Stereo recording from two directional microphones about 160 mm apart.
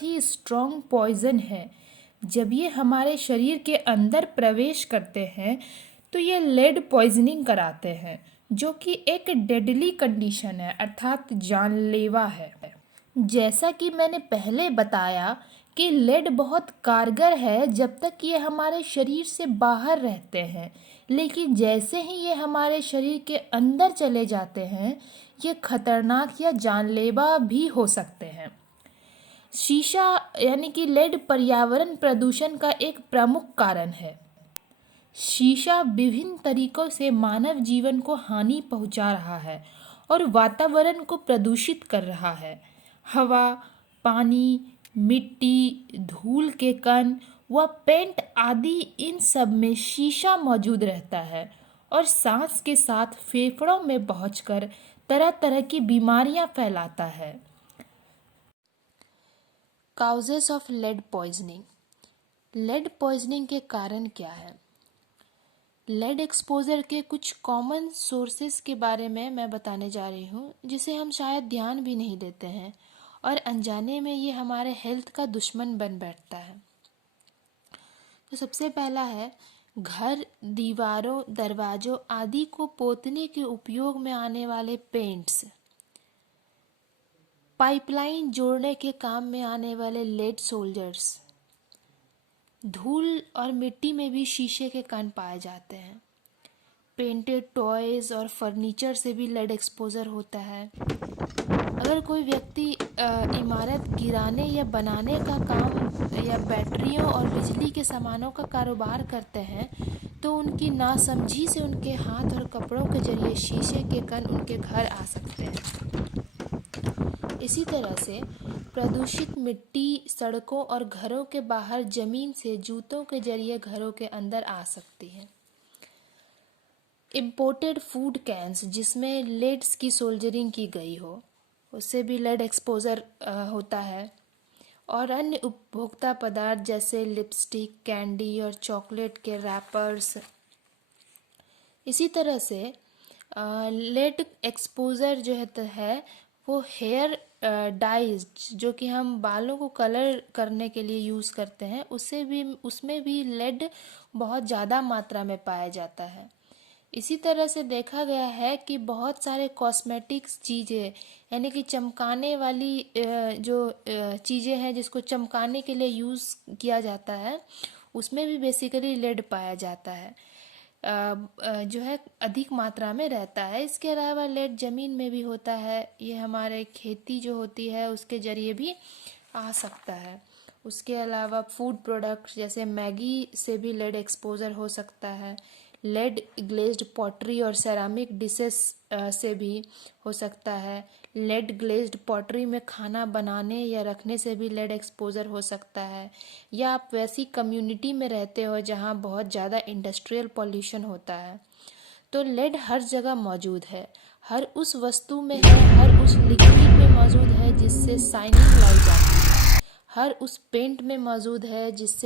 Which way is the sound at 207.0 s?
40° right (ahead or behind).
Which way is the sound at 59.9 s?
35° right (ahead or behind).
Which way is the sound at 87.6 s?
45° right (ahead or behind).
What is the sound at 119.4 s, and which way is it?
A woman's voice, 40° right (ahead or behind).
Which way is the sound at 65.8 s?
35° right (ahead or behind).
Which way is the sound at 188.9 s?
35° right (ahead or behind).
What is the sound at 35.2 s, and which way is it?
Speech, 30° right (ahead or behind).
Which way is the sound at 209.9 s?
35° right (ahead or behind).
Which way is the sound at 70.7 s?
40° right (ahead or behind).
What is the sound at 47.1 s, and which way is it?
A woman's voice, 40° right (ahead or behind).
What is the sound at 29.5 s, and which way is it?
Speech, 35° right (ahead or behind).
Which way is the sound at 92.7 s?
45° right (ahead or behind).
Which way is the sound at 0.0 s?
30° right (ahead or behind).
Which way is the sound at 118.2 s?
Centre (ahead or behind).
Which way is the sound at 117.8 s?
Centre (ahead or behind).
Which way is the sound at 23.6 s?
30° right (ahead or behind).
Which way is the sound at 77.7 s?
40° right (ahead or behind).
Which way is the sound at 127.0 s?
35° right (ahead or behind).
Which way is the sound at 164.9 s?
45° right (ahead or behind).